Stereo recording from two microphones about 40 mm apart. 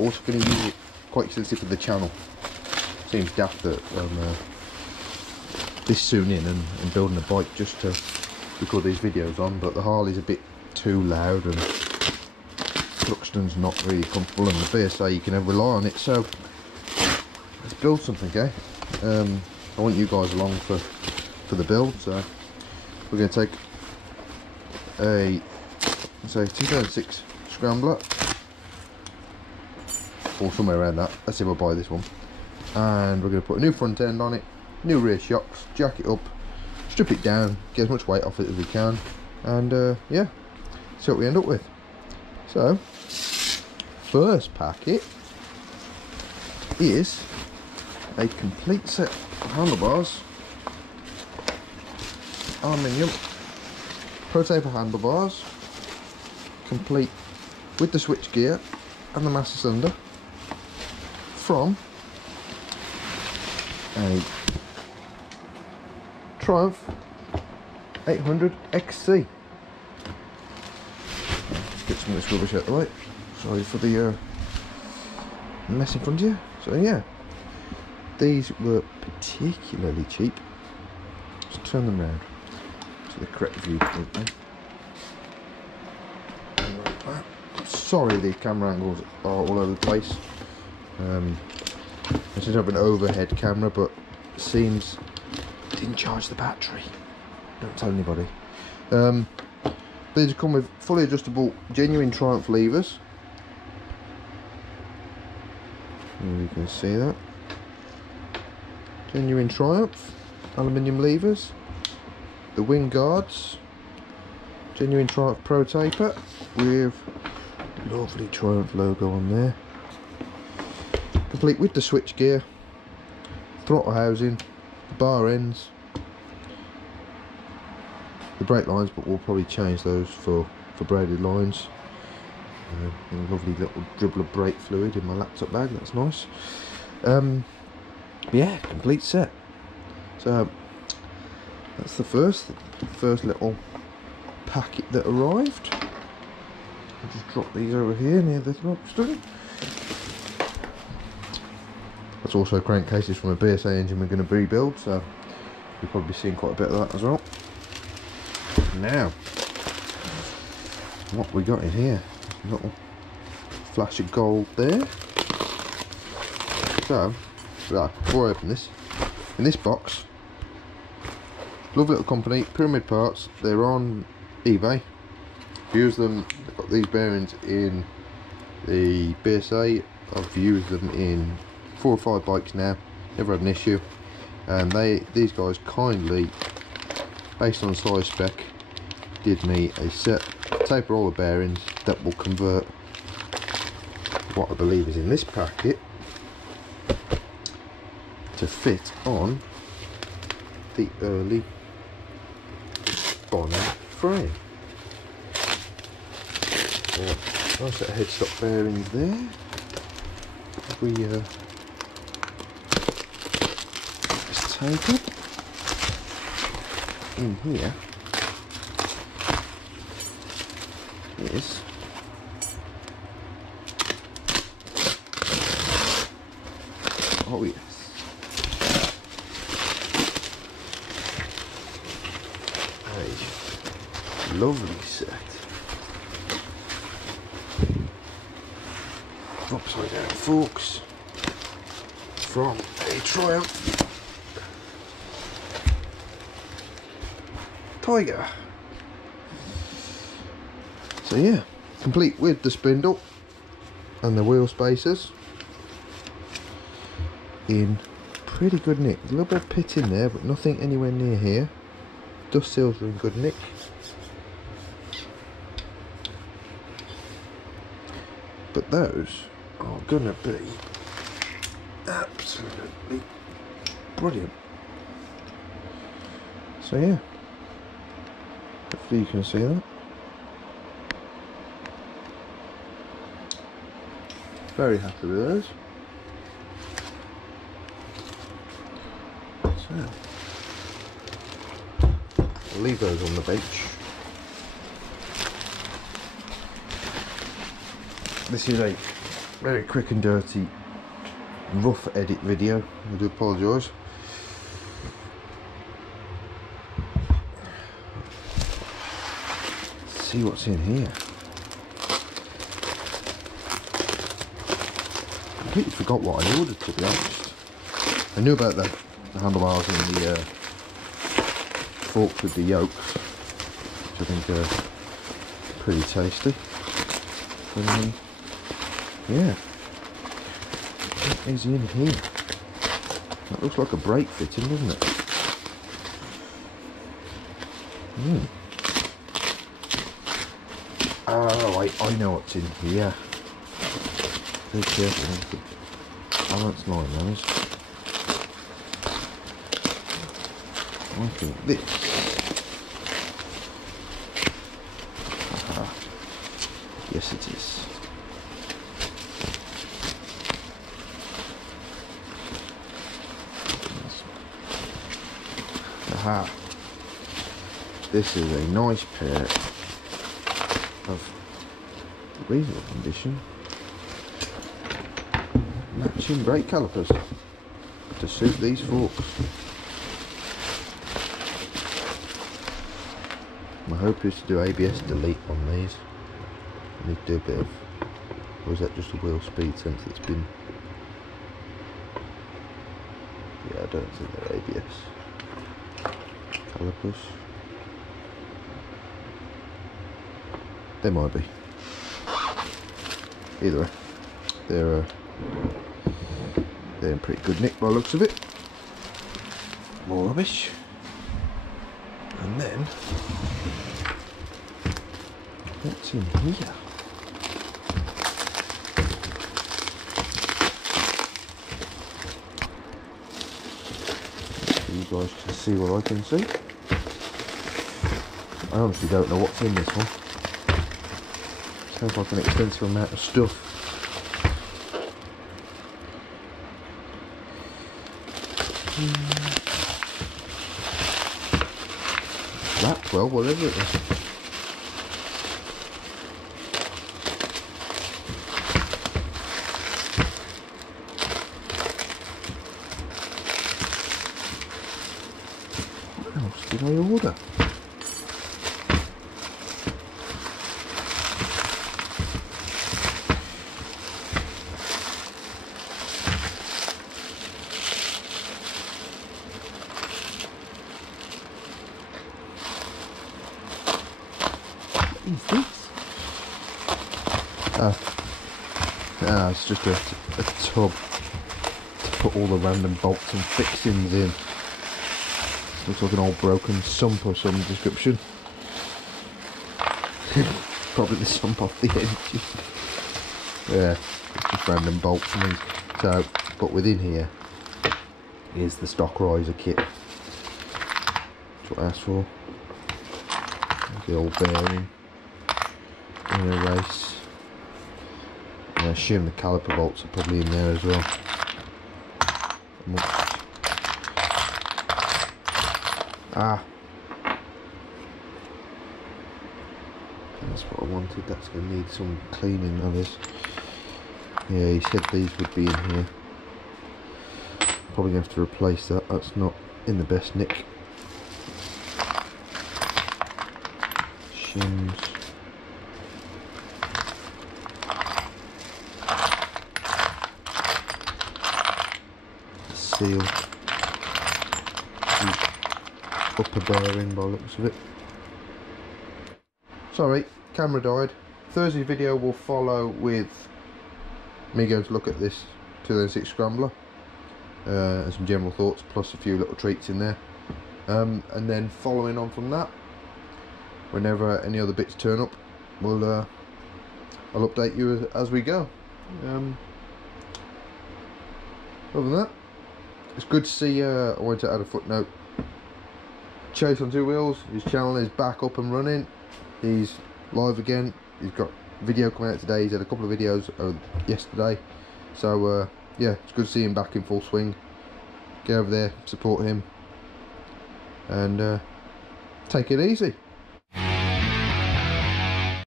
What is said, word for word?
Also going to use it quite extensively for the channel. Seems daft that I'm uh, this soon in and, and building a bike just to record these videos on, but the Harley's a bit too loud and Thruxton's not really comfortable, and the B S A you can never rely on it, so let's build something, eh? Um, I want you guys along for, for the build, so we're going to take a say two thousand six Scrambler, or somewhere around that. Let's see if I buy this one, and we're going to put a new front end on it, new rear shocks, jack it up, strip it down, get as much weight off it as we can, and uh, yeah, see what we end up with. So first packet is a complete set of handlebars, aluminium Pro Taper handlebars, complete with the switch gear and the master cylinder, from a Triumph eight hundred X C. Let's get some of this rubbish out of the way. Sorry for the uh, mess in front of you. So yeah, these were particularly cheap. Let's turn them round to the correct view. Sorry, the camera angles are all over the place. Um, I should have an overhead camera, but it seems I didn't charge the battery. Don't tell anybody. Um, these come with fully adjustable, genuine Triumph levers. And you can see that. Genuine Triumph aluminium levers. The wing guards. Genuine Triumph Pro Taper with lovely Triumph logo on there. Complete with the switch gear, throttle housing, bar ends, the brake lines, but we'll probably change those for, for braided lines. Uh, a lovely little dribble of brake fluid in my laptop bag, that's nice. Um, yeah, complete set. So that's the first, first little packet that arrived. I'll just drop these over here near the Thruxton. That's also crankcases from a B S A engine we're going to rebuild, so you'll probably be seeing quite a bit of that as well. Now, what we got in here? A little flash of gold there. So, right, before I open this, in this box, lovely little company, Pyramid Parts. They're on eBay. I've used them. They've got these bearings in the B S A. I've used them in four or five bikes now. Never had an issue. And they, these guys kindly, based on size spec, did me a set taper roller bearings that will convert what I believe is in this packet to fit on the early Bonner frame. So, nice set of headstock bearings there. If we uh, just take it in here is oh yes. A lovely set. Upside down forks from a Triumph Tiger. So yeah, complete with the spindle and the wheel spacers in pretty good nick. A little bit of pit in there, but nothing anywhere near here. Dust seals are in good nick. But those are gonna be absolutely brilliant. So yeah, hopefully you can see that. Very happy with those. So I'll leave those on the bench. This is a very quick and dirty, rough edit video. I do apologise. Let's see what's in here. I completely forgot what I ordered, to be honest. I knew about the, the handlebars and the uh, fork with the yolks, which I think are pretty tasty. Um, yeah. What is in here? That looks like a brake fitting, doesn't it? Mm. Oh, I, I know what's in here. Very careful. Balance line those. I think this. Aha. Yes, it is. Aha. This is a nice pair of reasonable condition matching brake calipers to suit these forks. My hope is to do A B S delete on these. I need to do a bit of, or is that just a wheel speed sensor that's been, yeah, I don't think they're A B S calipers. They might be. Either way, they're uh, they're in pretty good nick by the looks of it. More rubbish. And then what's in here? So you guys can see what I can see. I honestly don't know what's in this one. Sounds like an extensive amount of stuff. Wrapped well, whatever it is. What else did I order? What is this? Oh, ah, it's just a, a tub to put all the random bolts and fixings in. Looks like an old broken sump of some description. Probably the sump off the engine. Yeah, just random bolts and things. So, but within here is the stock riser kit. That's what I asked for. The old bearing. And a race. And I assume the caliper bolts are probably in there as well. Ah, that's what I wanted. That's going to need some cleaning of this. Yeah, he said these would be in here. Probably going to have to replace that. That's not in the best nick. Shims. The seal. Upper bearing by the looks of it. Sorry, camera died. Thursday video will follow with me going to look at this two thousand six Scrambler uh, and some general thoughts, plus a few little treats in there. Um, and then following on from that, whenever any other bits turn up, we'll uh, I'll update you as, as we go. Um, other than that, it's good to see. Uh, I wanted to add a footnote. Chase on Two Wheels, his channel is back up and running. He's live again. He's got video coming out today. He's had a couple of videos uh, yesterday. So uh, yeah, it's good to see him back in full swing. Get over there, support him, and uh, take it easy.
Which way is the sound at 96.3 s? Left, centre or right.
Right.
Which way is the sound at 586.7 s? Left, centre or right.
Right.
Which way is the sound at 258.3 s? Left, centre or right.
Right.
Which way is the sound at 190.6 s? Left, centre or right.
Right.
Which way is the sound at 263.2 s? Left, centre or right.
Right.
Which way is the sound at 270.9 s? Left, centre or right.
Right.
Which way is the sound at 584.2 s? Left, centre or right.
Right.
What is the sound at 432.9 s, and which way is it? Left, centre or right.
Speech, right.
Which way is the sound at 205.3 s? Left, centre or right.
Right.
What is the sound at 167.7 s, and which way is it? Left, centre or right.
Speech, right.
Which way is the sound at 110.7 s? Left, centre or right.
Right.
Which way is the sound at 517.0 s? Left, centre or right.
Right.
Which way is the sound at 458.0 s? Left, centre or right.
Right.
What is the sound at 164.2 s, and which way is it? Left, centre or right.
Crumpling, right.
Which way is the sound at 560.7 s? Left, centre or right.
Right.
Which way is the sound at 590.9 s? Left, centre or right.
Right.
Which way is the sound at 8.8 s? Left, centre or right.
Right.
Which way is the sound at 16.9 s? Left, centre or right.
Right.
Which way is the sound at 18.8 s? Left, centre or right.
Centre.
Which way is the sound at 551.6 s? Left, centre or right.
Right.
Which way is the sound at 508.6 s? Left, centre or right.
Right.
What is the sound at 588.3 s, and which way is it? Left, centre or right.
Speech, right.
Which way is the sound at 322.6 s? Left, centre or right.
Right.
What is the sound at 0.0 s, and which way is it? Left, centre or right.
Speech, right.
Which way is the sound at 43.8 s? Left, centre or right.
Right.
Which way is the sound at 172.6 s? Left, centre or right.
Right.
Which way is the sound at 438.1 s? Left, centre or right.
Right.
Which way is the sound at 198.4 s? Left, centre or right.
Right.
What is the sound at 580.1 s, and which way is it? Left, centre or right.
Speech, right.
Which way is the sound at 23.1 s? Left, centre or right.
Right.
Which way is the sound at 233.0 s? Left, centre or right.
Centre.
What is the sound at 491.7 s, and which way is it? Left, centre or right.
Speech, right.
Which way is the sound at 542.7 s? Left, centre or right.
Right.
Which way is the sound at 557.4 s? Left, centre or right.
Right.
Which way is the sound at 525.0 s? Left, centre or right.
Right.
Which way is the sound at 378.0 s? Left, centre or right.
Right.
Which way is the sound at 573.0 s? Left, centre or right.
Right.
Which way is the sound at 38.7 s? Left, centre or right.
Right.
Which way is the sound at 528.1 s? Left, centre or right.
Right.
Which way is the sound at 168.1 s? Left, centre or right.
Right.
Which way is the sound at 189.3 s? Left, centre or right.
Right.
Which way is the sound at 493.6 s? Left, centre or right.
Right.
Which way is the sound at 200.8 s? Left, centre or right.
Right.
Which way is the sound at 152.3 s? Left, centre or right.
Right.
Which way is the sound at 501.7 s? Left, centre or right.
Right.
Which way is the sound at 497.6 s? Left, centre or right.
Right.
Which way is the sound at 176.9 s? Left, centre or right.
Right.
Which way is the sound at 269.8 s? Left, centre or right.
Right.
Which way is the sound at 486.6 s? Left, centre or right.
Right.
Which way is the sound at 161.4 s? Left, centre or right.
Right.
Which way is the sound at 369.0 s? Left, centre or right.
Right.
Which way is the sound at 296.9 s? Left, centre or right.
Right.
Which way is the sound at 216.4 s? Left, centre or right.
Right.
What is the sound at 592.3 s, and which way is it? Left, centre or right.
Speech, right.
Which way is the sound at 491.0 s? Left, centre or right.
Right.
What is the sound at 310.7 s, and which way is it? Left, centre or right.
Speech, right.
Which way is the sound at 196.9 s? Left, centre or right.
Right.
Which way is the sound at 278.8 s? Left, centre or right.
Right.